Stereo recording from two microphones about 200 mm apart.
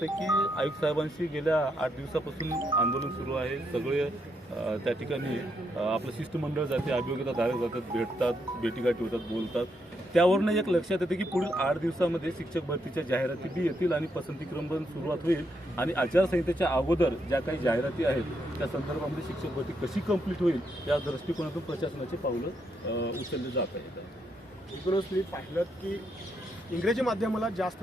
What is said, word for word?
की आयुक्त साहेबांशी गेल्या आठ दिवसापासून आंदोलन सुरू आहे. सगळे त्या ठिकाणी आपलं शिष्टमंडळ जाते, अभियोग्यताधारक जातात, भेटतात, भेटीगाठी होतात, बोलतात. त्यावरनं एक लक्षात येतं की पुढील आठ दिवसामध्ये शिक्षक भरतीच्या जाहिराती बी येतील आणि पसंतीक्रम सुरुवात होईल आणि आचारसंहितेच्या अगोदर ज्या काही जाहिराती आहेत त्या संदर्भामध्ये शिक्षक भरती कशी कंप्लीट होईल या दृष्टिकोनातून प्रशासनाचे पावलं उचलले जात आहेत. इकडंच मी पाहिलं की इंग्रजी माध्यमाला जास्त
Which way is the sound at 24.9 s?
25° left (ahead or behind).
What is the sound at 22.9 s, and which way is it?
Speech, 60° left (ahead or behind).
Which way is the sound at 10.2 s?
Centre (ahead or behind).